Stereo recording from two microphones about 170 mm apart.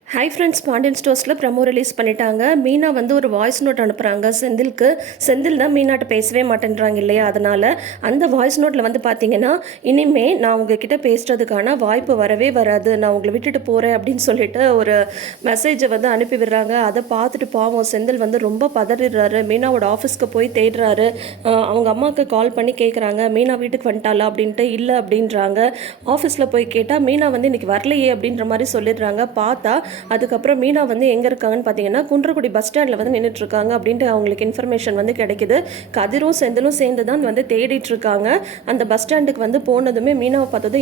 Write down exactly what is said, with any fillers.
Hi friends, Pandian ஸ்டோர்ஸில் promo release பண்ணிட்டாங்க. மீனா வந்து ஒரு வாய்ஸ் நோட் அனுப்புகிறாங்க செந்திலுக்கு. செந்தில் தான் மீனாட்ட பேசவே மாட்டேன்றாங்க இல்லையா, அதனால் அந்த வாய்ஸ் நோட்டில் வந்து பார்த்தீங்கன்னா, இனிமே நான் உங்ககிட்ட பேசுகிறதுக்கான வாய்ப்பு வரவே வராது, நான் உங்களை விட்டுட்டு போகிறேன் அப்படின்னு சொல்லிட்டு ஒரு மெசேஜை வந்து அனுப்பி விடுறாங்க. அதை பார்த்துட்டு பாவம் செந்தில் வந்து ரொம்ப பதறிடுறாரு. மீனாவோட ஆஃபீஸ்க்கு போய் தேடுறாரு. அவங்க அம்மாவுக்கு கால் பண்ணி கேட்குறாங்க, மீனா வீட்டுக்கு வந்துட்டாளா அப்படின்ட்டு. இல்லை அப்படின்றாங்க. ஆஃபீஸில் போய் கேட்டால் மீனா வந்து இன்றைக்கி வரலையே அப்படின்ற மாதிரி சொல்லிடுறாங்க. பார்த்தா அதுக்கப்புறம் மீனா வந்து எங்கே இருக்காங்கன்னு பார்த்தீங்கன்னா, குன்றக்குடி பஸ் ஸ்டாண்டில் வந்து நின்றுட்டுருக்காங்க அப்படின்ட்டு அவங்களுக்கு இன்ஃபர்மேஷன் வந்து கிடைக்குது. கதிரும் செந்திலும் சேர்ந்து தான் வந்து தேடிட்டு இருக்காங்க. அந்த பஸ் ஸ்டாண்டுக்கு வந்து போனதுமே மீனாவை பார்த்தது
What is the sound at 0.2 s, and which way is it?
A woman's voice, 40° right (ahead or behind).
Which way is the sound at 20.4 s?
40° right (ahead or behind).